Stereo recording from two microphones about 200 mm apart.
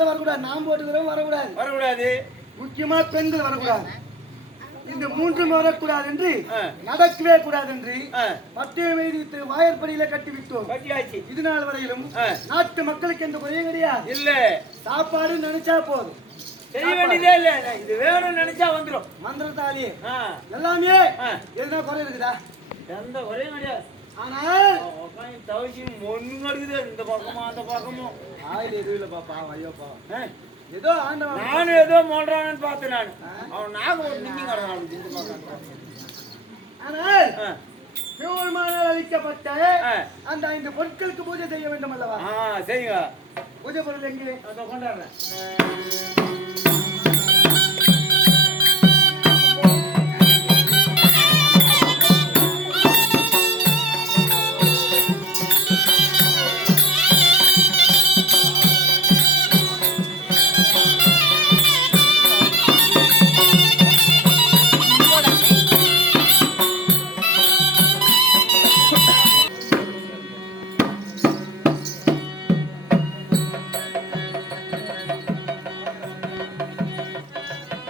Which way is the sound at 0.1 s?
25° right (ahead or behind).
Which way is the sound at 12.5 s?
20° right (ahead or behind).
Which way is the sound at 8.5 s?
20° right (ahead or behind).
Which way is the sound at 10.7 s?
5° left (ahead or behind).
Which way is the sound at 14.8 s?
30° right (ahead or behind).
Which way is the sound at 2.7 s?
25° right (ahead or behind).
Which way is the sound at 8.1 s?
Centre (ahead or behind).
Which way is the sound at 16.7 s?
Centre (ahead or behind).